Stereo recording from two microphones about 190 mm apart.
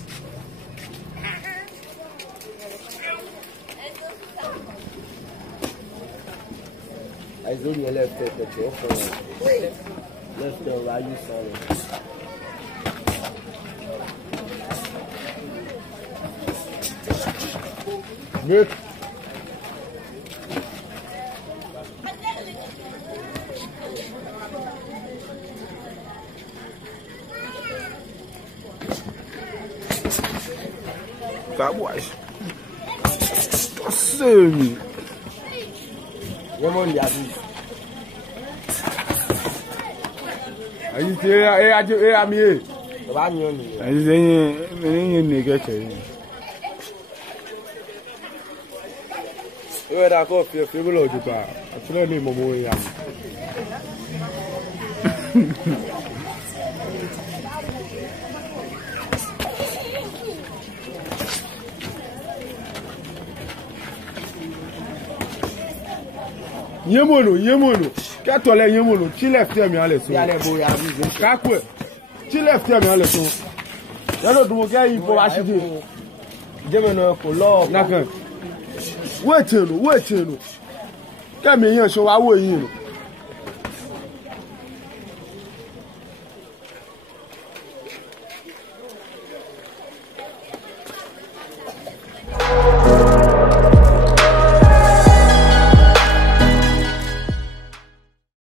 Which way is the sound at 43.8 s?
Centre (ahead or behind).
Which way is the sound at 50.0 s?
35° left (ahead or behind).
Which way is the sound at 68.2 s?
40° left (ahead or behind).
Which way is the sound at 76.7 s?
40° left (ahead or behind).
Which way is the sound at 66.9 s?
40° left (ahead or behind).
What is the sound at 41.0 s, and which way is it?
Speech, 15° left (ahead or behind).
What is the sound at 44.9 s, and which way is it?
Speech, 10° right (ahead or behind).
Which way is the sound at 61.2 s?
Centre (ahead or behind).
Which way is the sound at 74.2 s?
35° left (ahead or behind).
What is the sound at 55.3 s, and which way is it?
A man's voice, 5° right (ahead or behind).